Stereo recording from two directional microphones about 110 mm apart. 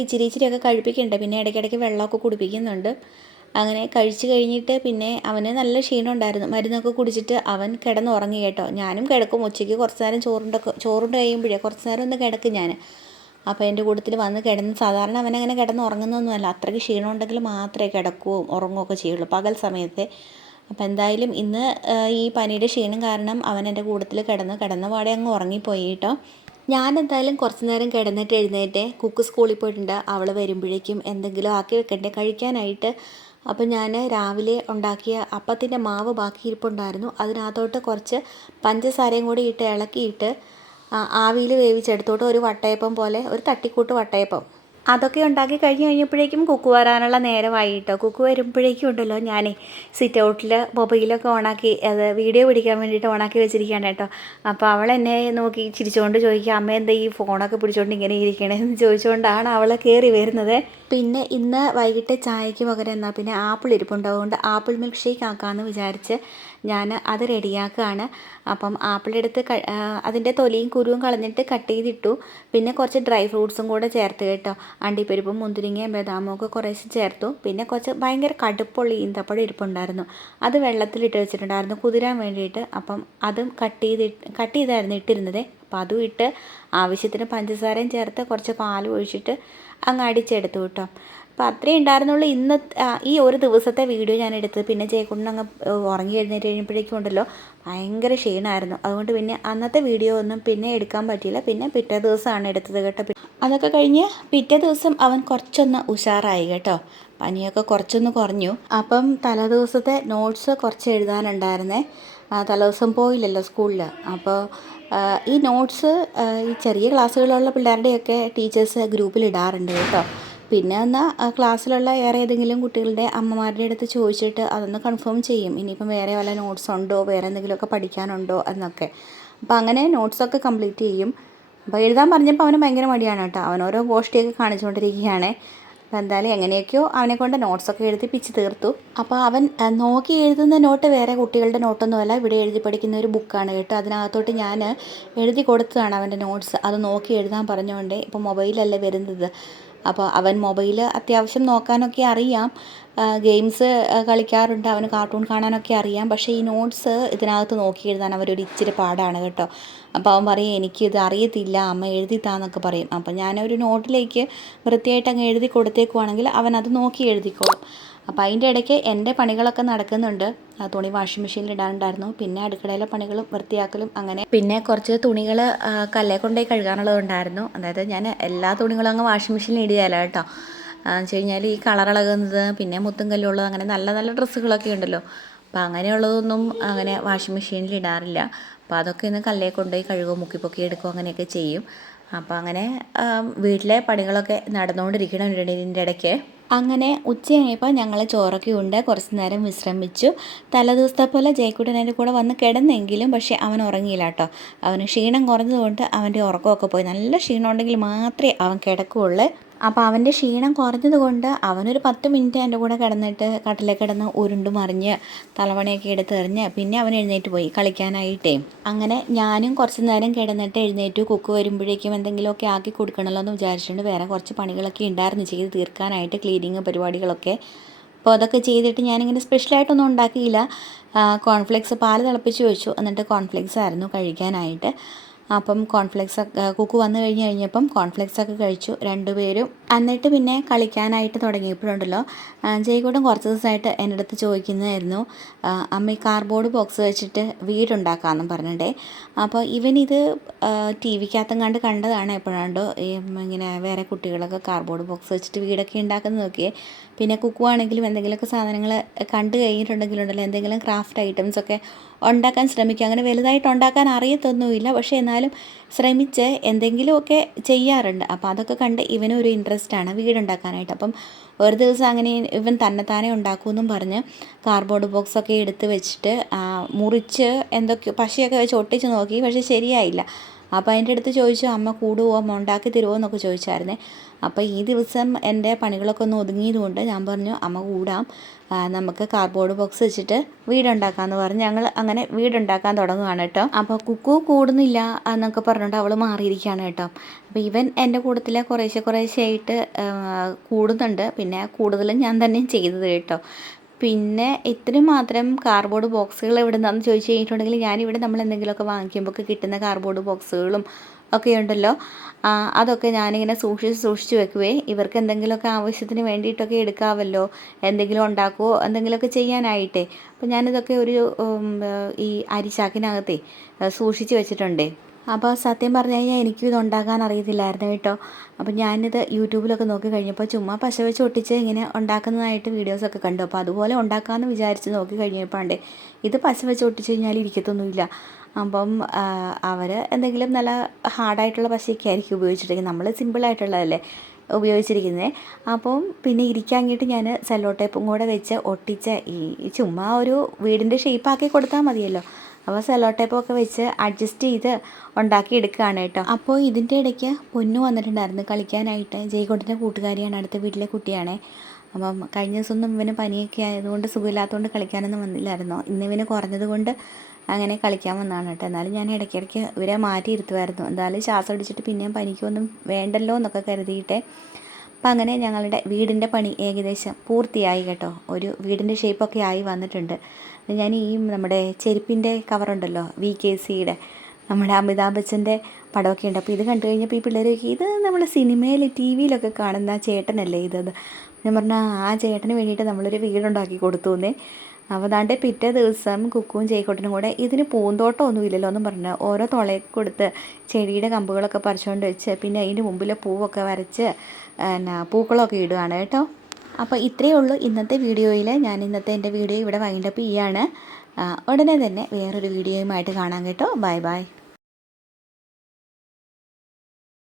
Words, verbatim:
ഇച്ചിരി ഇച്ചിരിയൊക്കെ കഴിപ്പിക്കുന്നുണ്ട്. പിന്നെ ഇടയ്ക്കിടയ്ക്ക് വെള്ളമൊക്കെ കുടിപ്പിക്കുന്നുണ്ട്. അങ്ങനെ കഴിച്ച് കഴിഞ്ഞിട്ട് പിന്നെ അവന് നല്ല ക്ഷീണം ഉണ്ടായിരുന്നു. മരുന്നൊക്കെ കുടിച്ചിട്ട് അവൻ കിടന്നുറങ്ങി കേട്ടോ. ഞാനും കിടക്കും ഉച്ചയ്ക്ക് കുറച്ച് നേരം ചോറുണ്ടൊക്കെ ചോറുണ്ട് കഴിയുമ്പോഴേ കുറച്ച് നേരം ഒന്ന് കിടക്കും ഞാൻ. അപ്പോൾ എൻ്റെ കൂട്ടത്തിൽ വന്ന് കിടന്ന് സാധാരണ അവനങ്ങനെ കിടന്ന് ഉറങ്ങുന്നൊന്നുമല്ല. അത്രയ്ക്ക് ക്ഷീണം ഉണ്ടെങ്കിൽ മാത്രമേ കിടക്കുകയും ഉറങ്ങുകയൊക്കെ ചെയ്യുള്ളൂ പകൽ സമയത്തെ. അപ്പോൾ എന്തായാലും ഇന്ന് ഈ പനിയുടെ ക്ഷീണം കാരണം അവൻ എൻ്റെ കൂട്ടത്തിൽ കിടന്ന് കിടന്ന പാടെ അങ്ങ് ഉറങ്ങിപ്പോയി കേട്ടോ. ഞാൻ എന്തായാലും കുറച്ച് നേരം കിടന്നിട്ട് എഴുന്നേറ്റ് കുക്ക് സ്കൂളിൽ പോയിട്ടുണ്ട്. അവൾ വരുമ്പോഴേക്കും എന്തെങ്കിലും ആക്കി വെക്കണ്ടേ കഴിക്കാനായിട്ട്. അപ്പോൾ ഞാൻ രാവിലെ ഉണ്ടാക്കിയ അപ്പത്തിൻ്റെ മാവ് ബാക്കി ഇരിപ്പുണ്ടായിരുന്നു. അതിനകത്തോട്ട് കുറച്ച് പഞ്ചസാരയും കൂടി ഇട്ട് ഇളക്കിയിട്ട് ആവിയിൽ വേവിച്ചെടുത്തോട്ട് ഒരു വട്ടയപ്പം പോലെ ഒരു തട്ടിക്കൂട്ട് വട്ടയപ്പം അതൊക്കെ ഉണ്ടാക്കി കഴിഞ്ഞ് കഴിഞ്ഞപ്പോഴേക്കും കുക്ക് വരാനുള്ള നേരമായിട്ടോ. കുക്ക് വരുമ്പോഴേക്കും ഉണ്ടല്ലോ ഞാൻ സിറ്റ് ഔട്ടിൽ മൊബൈലൊക്കെ ഓണാക്കി അത് വീഡിയോ പിടിക്കാൻ വേണ്ടിയിട്ട് ഓണാക്കി വെച്ചിരിക്കുകയാണ് കേട്ടോ. അപ്പോൾ അവൾ എന്നെ നോക്കി ചിരിച്ചുകൊണ്ട് ചോദിക്കുക, അമ്മ എന്താ ഈ ഫോണൊക്കെ പിടിച്ചുകൊണ്ട് ഇങ്ങനെ ഇരിക്കണേന്ന് ചോദിച്ചുകൊണ്ടാണ് അവൾ കയറി വരുന്നത്. പിന്നെ ഇന്ന് വൈകിട്ട് ചായക്ക് പകരം എന്നാൽ പിന്നെ ആപ്പിൾ ഇരിപ്പുണ്ടാവുകൊണ്ട് ആപ്പിൾ മിൽക്ക് ഷേക്ക് ആക്കാമെന്ന് വിചാരിച്ച് ഞാൻ അത് റെഡിയാക്കുകയാണ്. അപ്പം ആപ്പിളെടുത്ത് അതിൻ്റെ തൊലിയും കുരുവും കളഞ്ഞിട്ട് കട്ട് ചെയ്തിട്ടു. പിന്നെ കുറച്ച് ഡ്രൈ ഫ്രൂട്ട്സും കൂടെ ചേർത്ത് കേട്ടോ. അണ്ടിപ്പരിപ്പും മുന്തിരിങ്ങയും ബദാമും ഒക്കെ കുറേശ്ശെ ചേർത്തു. പിന്നെ കുറച്ച് ഭയങ്കര കടുപ്പുള്ള ഈന്തപ്പഴം ഇരിപ്പുണ്ടായിരുന്നു. അത് വെള്ളത്തിലിട്ട് വെച്ചിട്ടുണ്ടായിരുന്നു കുതിരാൻ വേണ്ടിയിട്ട്. അപ്പം അതും കട്ട് ചെയ്ത് കട്ട് ചെയ്തായിരുന്നു ഇട്ടിരുന്നത്. അപ്പം അതും ഇട്ട് ആവശ്യത്തിന് പഞ്ചസാരയും ചേർത്ത് കുറച്ച് പാൽ ഒഴിച്ചിട്ട് അങ്ങ് അടിച്ചെടുത്തു കേട്ടോ. അപ്പോൾ അത്രയും ഉണ്ടായിരുന്നുള്ളൂ ഇന്ന് ഈ ഒരു ദിവസത്തെ വീഡിയോ ഞാൻ എടുത്തത്. പിന്നെ ജയക്കുണ്ണങ്ങ് ഉറങ്ങി എഴുന്നേറ്റ് കഴിയുമ്പോഴേക്കും ഉണ്ടല്ലോ ഭയങ്കര ക്ഷീണമായിരുന്നു. അതുകൊണ്ട് പിന്നെ അന്നത്തെ വീഡിയോ ഒന്നും പിന്നെ എടുക്കാൻ പറ്റിയില്ല. പിന്നെ പിറ്റേ ദിവസമാണ് എടുത്തത് കേട്ടോ. അതൊക്കെ കഴിഞ്ഞ് പിറ്റേ ദിവസം അവൻ കുറച്ചൊന്ന് ഉഷാറായി കേട്ടോ. പനിയൊക്കെ കുറച്ചൊന്ന് കുറഞ്ഞു. അപ്പം തലേ ദിവസത്തെ നോട്ട്സ് കുറച്ച് എഴുതാനുണ്ടായിരുന്നേ. തലേദിവസം പോയില്ലല്ലോ സ്കൂളിൽ. അപ്പോൾ ഈ നോട്ട്സ് ഈ ചെറിയ ക്ലാസ്സുകളിലുള്ള പിള്ളേരുടെയൊക്കെ ടീച്ചേഴ്സ് ഗ്രൂപ്പിൽ ഇടാറുണ്ട് കേട്ടോ. പിന്നെ എന്നാൽ ക്ലാസ്സിലുള്ള വേറെ ഏതെങ്കിലും കുട്ടികളുടെ അമ്മമാരുടെ അടുത്ത് ചോദിച്ചിട്ട് അതൊന്ന് കൺഫേം ചെയ്യും. ഇനിയിപ്പം വേറെ വല്ല നോട്ട്സ് ഉണ്ടോ, വേറെ എന്തെങ്കിലുമൊക്കെ പഠിക്കാനുണ്ടോ എന്നൊക്കെ. അപ്പോൾ അങ്ങനെ നോട്ട്സൊക്കെ കംപ്ലീറ്റ് ചെയ്യും. അപ്പോൾ എഴുതാൻ പറഞ്ഞപ്പോൾ അവന് ഭയങ്കര മടിയാണ് കേട്ടോ. അവനോരോ ഗോഷ്ടിയൊക്കെ കാണിച്ചുകൊണ്ടിരിക്കുകയാണ്. അപ്പോൾ എന്തായാലും എങ്ങനെയൊക്കെയോ അവനെ കൊണ്ട് നോട്ട്സൊക്കെ എഴുതിപ്പിച്ച് തീർത്തു. അപ്പോൾ അവൻ നോക്കി എഴുതുന്ന നോട്ട് വേറെ കുട്ടികളുടെ നോട്ടൊന്നുമല്ല, ഇവിടെ എഴുതി പഠിക്കുന്ന ഒരു ബുക്കാണ് കേട്ടോ. അതിനകത്തോട്ട് ഞാൻ എഴുതി കൊടുത്തതാണ് അവൻ്റെ നോട്ട്സ്. അത് നോക്കി എഴുതാൻ പറഞ്ഞുകൊണ്ട് ഇപ്പോൾ മൊബൈലല്ലേ വരുന്നത്. അപ്പോൾ അവൻ മൊബൈൽ അത്യാവശ്യം നോക്കാനൊക്കെ അറിയാം, ഗെയിംസ് കളിക്കാറുണ്ട്, അവന് കാർട്ടൂൺ കാണാനൊക്കെ അറിയാം. പക്ഷേ ഈ നോട്ട്സ് ഇതിനകത്ത് നോക്കി എഴുതാൻ അവരൊരു ഇച്ചിരി പാടാണ് കേട്ടോ. അപ്പോൾ അവൻ പറയും എനിക്കിത് അറിയത്തില്ല അമ്മ എഴുതിത്താന്നൊക്കെ പറയും. അപ്പോൾ ഞാനൊരു നോട്ടിലേക്ക് വൃത്തിയായിട്ട് അങ്ങ് എഴുതി കൊടുത്തേക്കുവാണെങ്കിൽ അവൻ അത് നോക്കി എഴുതിക്കോളും. അപ്പോൾ അതിൻ്റെ ഇടയ്ക്ക് എൻ്റെ പണികളൊക്കെ നടക്കുന്നുണ്ട്. തുണി വാഷിംഗ് മെഷീനിൽ ഇടാനുണ്ടായിരുന്നു. പിന്നെ അടുക്കളയിലെ പണികളും വൃത്തിയാക്കലും അങ്ങനെ. പിന്നെ കുറച്ച് തുണികൾ കല്ലേ കൊണ്ടുപോയി കഴുകാനുള്ളതുണ്ടായിരുന്നു. അതായത് ഞാൻ എല്ലാ തുണികളും അങ്ങ് വാഷിംഗ് മെഷീനിൽ ഇടുകയല്ല കേട്ടോ. എന്ന് വെച്ച് കഴിഞ്ഞാൽ ഈ കളറിളകുന്നത് പിന്നെ മുത്തും കല്ലുള്ളത് അങ്ങനെ നല്ല നല്ല ഡ്രസ്സുകളൊക്കെ ഉണ്ടല്ലോ. അപ്പോൾ അങ്ങനെയുള്ളതൊന്നും അങ്ങനെ വാഷിംഗ് മെഷീനിൽ ഇടാറില്ല. അപ്പോൾ അതൊക്കെ ഇന്ന് കല്ലേ കൊണ്ടുപോയി കഴുകുമോ മുക്കിപ്പൊക്കി എടുക്കുമോ അങ്ങനെയൊക്കെ ചെയ്യും. അപ്പോൾ അങ്ങനെ വീട്ടിലെ പണികളൊക്കെ നടന്നുകൊണ്ടിരിക്കണം ഇതിൻ്റെ ഇടയ്ക്ക്. അങ്ങനെ ഉച്ചയായപ്പോൾ ഞങ്ങൾ ചോറൊക്കെ ഉണ്ട് കുറച്ച് നേരം വിശ്രമിച്ചു. തലേദിവസത്തെ പോലെ ജയക്കുട്ടൻ എൻ്റെ കൂടെ വന്ന് കിടന്നെങ്കിലും പക്ഷേ അവൻ ഉറങ്ങിയില്ല കേട്ടോ. അവന് ക്ഷീണം കുറഞ്ഞതുകൊണ്ട് അവൻ്റെ ഉറക്കമൊക്കെ പോയി. നല്ല ക്ഷീണം ഉണ്ടെങ്കിൽ മാത്രമേ അവൻ കിടക്കുകയുള്ളൂ. അപ്പോൾ അവൻ്റെ ക്ഷീണം കുറഞ്ഞതുകൊണ്ട് അവനൊരു പത്ത് മിനിറ്റ് എൻ്റെ കൂടെ കിടന്നിട്ട് കട്ടിലേ കിടന്ന് ഉരുണ്ടു മറിഞ്ഞ് തലവണയൊക്കെ എടുത്ത് എറിഞ്ഞ് പിന്നെ അവൻ എഴുന്നേറ്റ് പോയി കളിക്കാനായിട്ടേ. അങ്ങനെ ഞാനും കുറച്ച് നേരം കിടന്നിട്ട് എഴുന്നേറ്റു. കുക്ക് വരുമ്പോഴേക്കും എന്തെങ്കിലുമൊക്കെ ആക്കി കൊടുക്കണമല്ലോ എന്ന് വിചാരിച്ചുകൊണ്ട് വേറെ കുറച്ച് പണികളൊക്കെ ഉണ്ടായിരുന്നു ചെയ്ത് തീർക്കാനായിട്ട്, ക്ലീനിങ് പരിപാടികളൊക്കെ. അപ്പോൾ അതൊക്കെ ചെയ്തിട്ട് ഞാനിങ്ങനെ സ്പെഷ്യലായിട്ടൊന്നും ഉണ്ടാക്കിയില്ല. കോൺഫ്ലെക്സ് പാൽ തിളപ്പിച്ച് വെച്ചു, എന്നിട്ട് കോൺഫ്ലെക്സ് ആയിരുന്നു കഴിക്കാനായിട്ട്. അപ്പം കോൺഫ്ലെക്സ് കുക്കു വന്നു കഴിഞ്ഞ് കഴിഞ്ഞപ്പം കോൺഫ്ലെക്സൊക്കെ കഴിച്ചു രണ്ടുപേരും. എന്നിട്ട് പിന്നെ കളിക്കാനായിട്ട് തുടങ്ങിയപ്പോഴുണ്ടല്ലോ ജയ്കൂട്ടൻ കുറച്ച് ദിവസമായിട്ട് എൻ്റെ അടുത്ത് ചോദിക്കുന്നതായിരുന്നു, അമ്മ ഈ കാർഡ്ബോർഡ് ബോക്സ് വെച്ചിട്ട് വീടുണ്ടാക്കാമെന്നും പറഞ്ഞിട്ടേ. അപ്പോൾ ഇവനിത് ടി വിക്കകത്തും കണ്ട് കണ്ടതാണ്. എപ്പോഴാണ്ടോ ഇങ്ങനെ വേറെ കുട്ടികളൊക്കെ കാർഡ്ബോർഡ് ബോക്സ് വെച്ചിട്ട് വീടൊക്കെ ഉണ്ടാക്കുന്നത് നോക്കിയേ. പിന്നെ കുക്കു ആണെങ്കിലും എന്തെങ്കിലുമൊക്കെ സാധനങ്ങൾ കണ്ടു കഴിഞ്ഞിട്ടുണ്ടെങ്കിലുണ്ടല്ലോ എന്തെങ്കിലും ക്രാഫ്റ്റ് ഐറ്റംസൊക്കെ ഉണ്ടാക്കാൻ ശ്രമിക്കും. അങ്ങനെ വലുതായിട്ട് ഉണ്ടാക്കാൻ അറിയത്തൊന്നുമില്ല, പക്ഷേ എന്നാലും ശ്രമിച്ച് എന്തെങ്കിലുമൊക്കെ ചെയ്യാറുണ്ട്. അപ്പോൾ അതൊക്കെ കണ്ട് ഇവനും ഒരു ഇൻട്രസ്റ്റാണ് വീടുണ്ടാക്കാനായിട്ട്. അപ്പം ഒരു ദിവസം അങ്ങനെ ഇവൻ തന്നെത്താനെ ഉണ്ടാക്കുമെന്നും പറഞ്ഞ് കാർഡ്ബോർഡ് ബോക്സൊക്കെ എടുത്ത് വെച്ചിട്ട് മുറിച്ച് എന്തൊക്കെയോ പശയൊക്കെ വെച്ച് ഒട്ടിച്ച് നോക്കി, പക്ഷേ ശരിയായില്ല. അപ്പോൾ അതിൻ്റെ അടുത്ത് ചോദിച്ചു, അമ്മ കൂടുവോ ഉണ്ടാക്കി തരുമോ എന്നൊക്കെ ചോദിച്ചായിരുന്നേ. അപ്പോൾ ഈ ദിവസം എൻ്റെ പണികളൊക്കെ ഒന്ന് ഒതുങ്ങിയതുകൊണ്ട് ഞാൻ പറഞ്ഞു, അമ്മ കൂടാം, നമുക്ക് കാർഡ്ബോർഡ് ബോക്സ് വെച്ചിട്ട് വീടുണ്ടാക്കാമെന്ന് പറഞ്ഞ് ഞങ്ങൾ അങ്ങനെ വീടുണ്ടാക്കാൻ തുടങ്ങുകയാണ് കേട്ടോ. അപ്പോൾ കുക്കു കൂടുന്നില്ല എന്നൊക്കെ പറഞ്ഞിട്ട് അവൾ മാറിയിരിക്കുകയാണ് കേട്ടോ. അപ്പോൾ ഇവൻ എൻ്റെ കൂട്ടത്തിൽ കുറേശ്ശെ കുറേശ്ശെ ആയിട്ട് കൂടുന്നുണ്ട്. പിന്നെ കൂടുതലും ഞാൻ തന്നെ ചെയ്തത് കേട്ടോ. പിന്നെ ഇത്രയും മാത്രം കാർഡ്ബോർഡ് ബോക്സുകൾ എവിടെ നിന്നാന്ന് ചോദിച്ചു കഴിഞ്ഞിട്ടുണ്ടെങ്കിൽ ഞാനിവിടെ നമ്മൾ എന്തെങ്കിലുമൊക്കെ വാങ്ങിക്കുമ്പോൾ കിട്ടുന്ന കാർഡ്ബോർഡ് ബോക്സുകളും ഒക്കെ ഉണ്ടല്ലോ, അതൊക്കെ ഞാനിങ്ങനെ സൂക്ഷിച്ച് സൂക്ഷിച്ച് വെക്കുവേ. ഇവർക്ക് എന്തെങ്കിലുമൊക്കെ ആവശ്യത്തിന് വേണ്ടിയിട്ടൊക്കെ എടുക്കാമല്ലോ, എന്തെങ്കിലും ഉണ്ടാക്കുമോ എന്തെങ്കിലുമൊക്കെ ചെയ്യാനായിട്ടേ. അപ്പോൾ ഞാനിതൊക്കെ ഒരു ഈ അരിച്ചാക്കിനകത്തേ സൂക്ഷിച്ച് വെച്ചിട്ടുണ്ടേ. അപ്പോൾ സത്യം പറഞ്ഞു കഴിഞ്ഞാൽ എനിക്കും ഇത് ഉണ്ടാക്കാൻ അറിയത്തില്ലായിരുന്നു കേട്ടോ. അപ്പോൾ ഞാനിത് യൂട്യൂബിലൊക്കെ നോക്കി കഴിഞ്ഞപ്പോൾ ചുമ്മാ പശ വെച്ച് ഒട്ടിച്ച് ഇങ്ങനെ ഉണ്ടാക്കുന്നതായിട്ട് വീഡിയോസൊക്കെ കണ്ടു. അപ്പോൾ അതുപോലെ ഉണ്ടാക്കാമെന്ന് വിചാരിച്ച് നോക്കി കഴിഞ്ഞപ്പോണ്ട് ഇത് പശ വെച്ച് ഒട്ടിച്ച് കഴിഞ്ഞാൽ ഇരിക്കത്തൊന്നുമില്ല. അപ്പം അവർ എന്തെങ്കിലും നല്ല ഹാർഡായിട്ടുള്ള പശയൊക്കെ ആയിരിക്കും ഉപയോഗിച്ചിരിക്കുന്നത്, നമ്മൾ സിമ്പിളായിട്ടുള്ളതല്ലേ ഉപയോഗിച്ചിരിക്കുന്നത്. അപ്പം പിന്നെ ഇരിക്കാങ്ങിയിട്ട് ഞാൻ സെല്ലോ ടേപ്പും കൂടെ വെച്ച് ഒട്ടിച്ച് ഈ ചുമ്മാ ഒരു വീടിൻ്റെ ഷേപ്പാക്കി കൊടുത്താൽ മതിയല്ലോ. അപ്പോൾ സെല്ലോ ടേപ്പൊക്കെ വെച്ച് അഡ്ജസ്റ്റ് ചെയ്ത് ഉണ്ടാക്കി എടുക്കുകയാണ് കേട്ടോ. അപ്പോൾ ഇതിൻ്റെ ഇടയ്ക്ക് പൊന്നു വന്നിട്ടുണ്ടായിരുന്നു കളിക്കാനായിട്ട്. ജയ്കൂട്ടൻ്റെ കൂട്ടുകാരിയാണ്, അടുത്ത വീട്ടിലെ കുട്ടിയാണേ. അപ്പം കഴിഞ്ഞ ദിവസമൊന്നും ഇവന് പനിയൊക്കെ ആയതുകൊണ്ട് സുഖമില്ലാത്തതുകൊണ്ട് കളിക്കാനൊന്നും വന്നില്ലായിരുന്നു. ഇന്ന് ഇവന് കുറഞ്ഞത് കൊണ്ട് അങ്ങനെ കളിക്കാൻ വന്നതാണ് കേട്ടോ. എന്നാലും ഞാൻ ഇടയ്ക്കിടയ്ക്ക് ഇവരെ മാറ്റി ഇരുത്തുമായിരുന്നു, എന്തായാലും ശ്വാസം അടിച്ചിട്ട് പിന്നെയും പനിക്കൊന്നും വേണ്ടല്ലോ എന്നൊക്കെ കരുതിയിട്ടേ. അപ്പം അങ്ങനെ ഞങ്ങളുടെ വീടിൻ്റെ പണി ഏകദേശം പൂർത്തിയായി കേട്ടോ. ഒരു വീടിൻ്റെ ഷേപ്പൊക്കെ ആയി വന്നിട്ടുണ്ട്. ഞാൻ ഈ നമ്മുടെ ചെരുപ്പിൻ്റെ കവറുണ്ടല്ലോ, വി കെ സിയുടെ നമ്മുടെ അമിതാഭ് ബച്ചൻ്റെ പടമൊക്കെ ഉണ്ട്. അപ്പോൾ ഇത് കണ്ടു കഴിഞ്ഞപ്പോൾ ഈ പിള്ളേർ ഇത് നമ്മൾ സിനിമയിൽ ടി വിയിലൊക്കെ കാണുന്ന ചേട്ടനല്ലേ ഇതത്. ഞാൻ പറഞ്ഞാൽ ആ ചേട്ടന് വേണ്ടിയിട്ട് നമ്മളൊരു വീടുണ്ടാക്കി കൊടുത്തു എന്നേ. അപ്പോൾ അതാണ്ട് പിറ്റേ ദിവസം കുക്കുവും ജയ്കൂട്ടനും കൂടെ ഇതിന് പൂന്തോട്ടം ഒന്നും ഇല്ലല്ലോ എന്നും പറഞ്ഞ് ഓരോ തുളയൊക്കെ കൊടുത്ത് ചെടിയുടെ കമ്പുകളൊക്കെ പറിച്ചുകൊണ്ട് വെച്ച് പിന്നെ അതിൻ്റെ മുമ്പിൽ പൂവൊക്കെ വരച്ച് എന്നാ പൂക്കളൊക്കെ ഇടുകയാണ് കേട്ടോ. അപ്പോൾ ഇത്രയേ ഉള്ളൂ ഇന്നത്തെ വീഡിയോയിൽ. ഞാൻ ഇന്നത്തെ എൻ്റെ വീഡിയോ ഇവിടെ വൈൻഡപ്പ് ചെയ്യാണ്. ഉടനെ തന്നെ വേറൊരു വീഡിയോയുമായിട്ട് കാണാം കേട്ടോ. Bye bye.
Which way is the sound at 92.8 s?
15° right (ahead or behind).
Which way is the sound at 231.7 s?
40° right (ahead or behind).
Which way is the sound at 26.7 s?
35° right (ahead or behind).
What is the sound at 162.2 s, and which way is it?
A woman's voice, 50° right (ahead or behind).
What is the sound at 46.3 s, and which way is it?
A woman's voice, 20° right (ahead or behind).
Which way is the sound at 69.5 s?
15° right (ahead or behind).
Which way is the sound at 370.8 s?
25° right (ahead or behind).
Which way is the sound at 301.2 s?
15° right (ahead or behind).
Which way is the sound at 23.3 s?
50° right (ahead or behind).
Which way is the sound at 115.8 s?
30° right (ahead or behind).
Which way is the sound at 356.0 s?
35° right (ahead or behind).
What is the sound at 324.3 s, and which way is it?
A woman's voice, 20° right (ahead or behind).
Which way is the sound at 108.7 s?
30° right (ahead or behind).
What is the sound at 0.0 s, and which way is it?
A woman's voice, 45° right (ahead or behind).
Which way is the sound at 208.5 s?
50° right (ahead or behind).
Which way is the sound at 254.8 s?
40° right (ahead or behind).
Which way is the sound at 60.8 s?
30° right (ahead or behind).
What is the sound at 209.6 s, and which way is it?
Speech, 20° right (ahead or behind).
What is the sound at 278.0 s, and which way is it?
A woman's voice, 45° right (ahead or behind).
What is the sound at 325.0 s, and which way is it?
A woman's voice, 30° right (ahead or behind).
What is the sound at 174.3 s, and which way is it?
A woman's voice, 20° right (ahead or behind).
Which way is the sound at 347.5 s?
25° right (ahead or behind).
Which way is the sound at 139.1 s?
35° right (ahead or behind).